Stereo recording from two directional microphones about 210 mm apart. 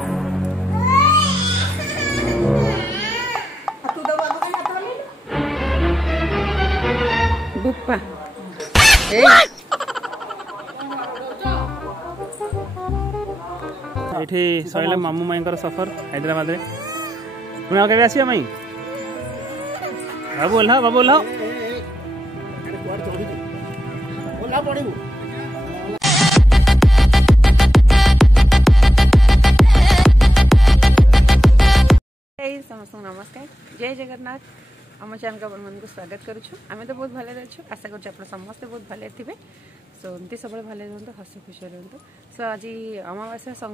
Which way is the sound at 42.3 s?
10° right (ahead or behind).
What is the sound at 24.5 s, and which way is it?
Speech, 40° right (ahead or behind).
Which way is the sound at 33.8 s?
10° right (ahead or behind).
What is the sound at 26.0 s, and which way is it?
Music, centre (ahead or behind).